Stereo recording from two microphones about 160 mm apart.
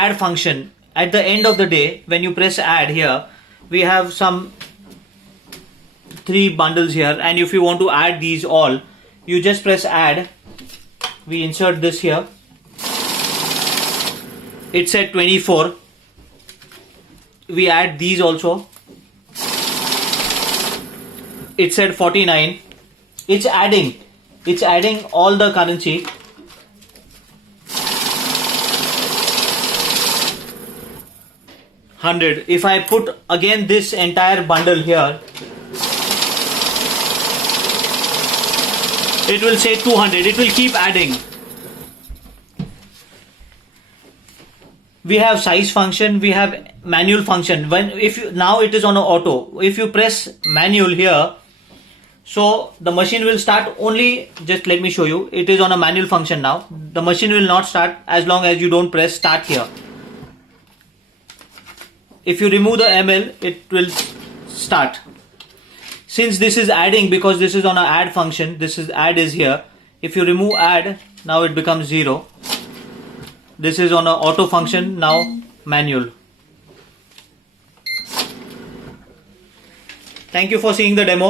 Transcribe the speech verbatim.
add function. At the end of the day, when you press add here, we have some three bundles here, and if you want to add these all, you just press add. We insert this here. It's at twenty-four. We add these also. It's at forty-nine. It's adding. It's adding all the currency. one hundred. If I put again this entire bundle here, it will say two hundred. It will keep adding. We have size function. We have manual function. When if you, now it is on auto. If you press manual here, so the machine will start only. Just let me show you. It is on a manual function now. The machine will not start as long as you don't press start here. If you remove the M L, it will start. Since this is adding, because this is on an add function, this is add is here. If you remove add, now it becomes zero. This is on an auto function, now manual. Thank you for seeing the demo.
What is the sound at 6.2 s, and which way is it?
Speech, 30° left (ahead or behind).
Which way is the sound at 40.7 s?
25° left (ahead or behind).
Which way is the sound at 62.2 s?
35° left (ahead or behind).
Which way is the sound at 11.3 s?
40° left (ahead or behind).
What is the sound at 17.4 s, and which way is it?
Speech, 30° left (ahead or behind).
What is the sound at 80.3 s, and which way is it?
Speech, 15° left (ahead or behind).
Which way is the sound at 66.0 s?
35° left (ahead or behind).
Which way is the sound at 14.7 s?
30° left (ahead or behind).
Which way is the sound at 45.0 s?
35° left (ahead or behind).